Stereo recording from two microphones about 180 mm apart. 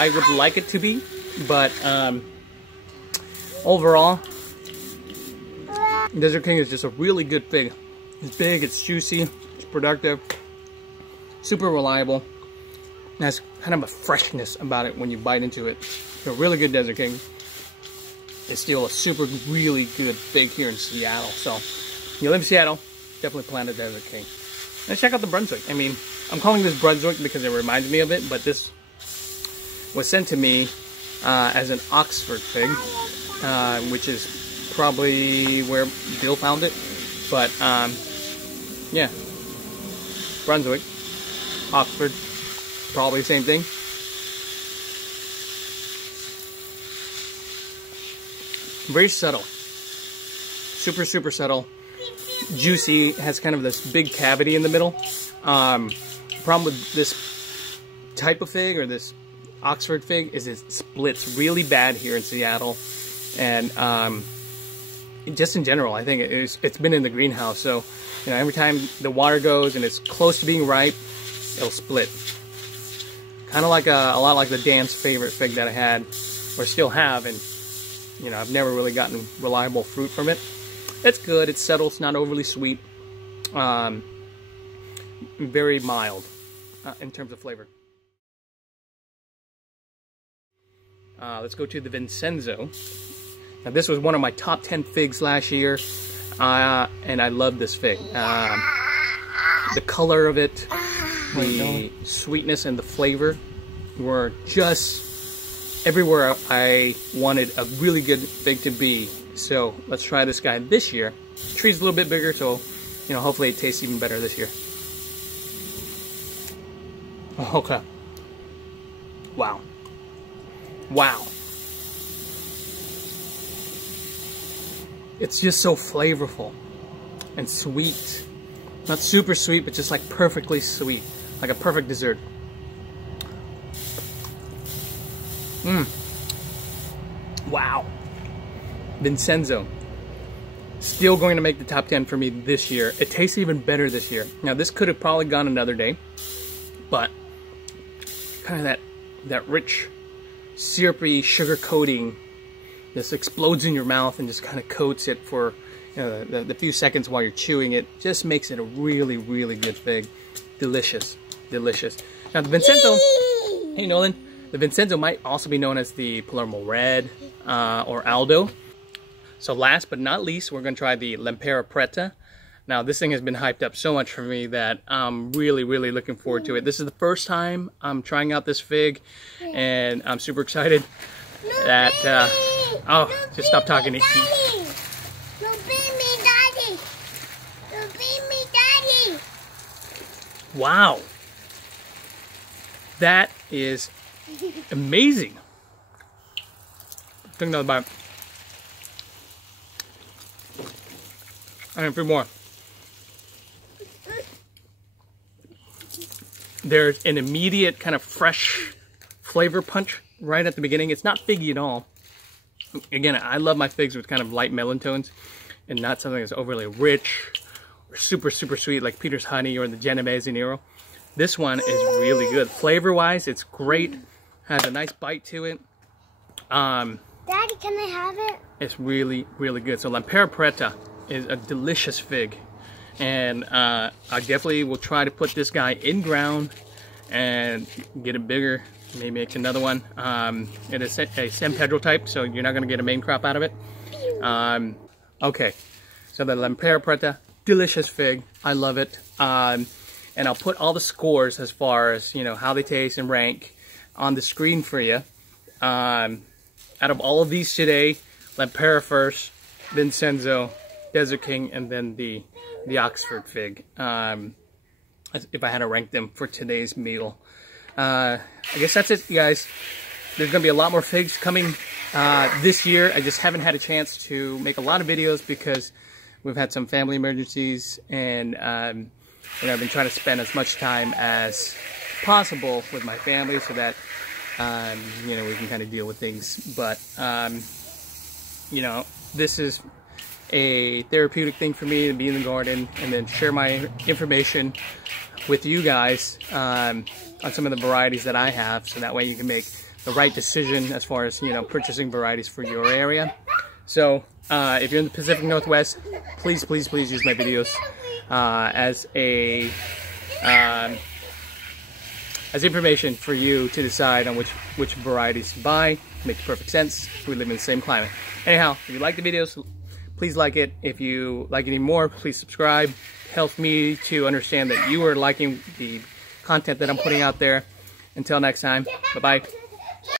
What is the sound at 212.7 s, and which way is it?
A child's voice, 10° left (ahead or behind).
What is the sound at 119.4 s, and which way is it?
Speech, 20° left (ahead or behind).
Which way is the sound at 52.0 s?
90° left.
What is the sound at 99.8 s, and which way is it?
Speech, 15° left (ahead or behind).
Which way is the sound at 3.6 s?
15° left (ahead or behind).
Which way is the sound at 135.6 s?
15° left (ahead or behind).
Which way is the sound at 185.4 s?
50° left (ahead or behind).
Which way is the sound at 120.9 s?
20° left (ahead or behind).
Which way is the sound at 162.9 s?
65° left (ahead or behind).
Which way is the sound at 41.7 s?
15° left (ahead or behind).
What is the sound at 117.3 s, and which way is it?
Speech, 15° left (ahead or behind).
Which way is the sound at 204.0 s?
45° left (ahead or behind).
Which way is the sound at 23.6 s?
20° left (ahead or behind).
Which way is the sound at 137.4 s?
20° left (ahead or behind).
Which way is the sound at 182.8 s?
10° left (ahead or behind).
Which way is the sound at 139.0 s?
15° left (ahead or behind).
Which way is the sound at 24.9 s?
15° left (ahead or behind).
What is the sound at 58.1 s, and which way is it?
Speech, 15° left (ahead or behind).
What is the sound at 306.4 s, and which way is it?
Speech, 20° left (ahead or behind).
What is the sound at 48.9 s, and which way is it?
Speech, 15° left (ahead or behind).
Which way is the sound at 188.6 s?
50° left (ahead or behind).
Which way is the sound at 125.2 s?
15° left (ahead or behind).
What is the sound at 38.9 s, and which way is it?
Speech, 15° left (ahead or behind).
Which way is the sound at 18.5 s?
20° left (ahead or behind).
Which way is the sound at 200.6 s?
45° left (ahead or behind).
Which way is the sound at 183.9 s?
55° left (ahead or behind).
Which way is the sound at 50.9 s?
15° left (ahead or behind).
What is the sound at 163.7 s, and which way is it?
A man's voice, 25° left (ahead or behind).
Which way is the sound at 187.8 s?
50° left (ahead or behind).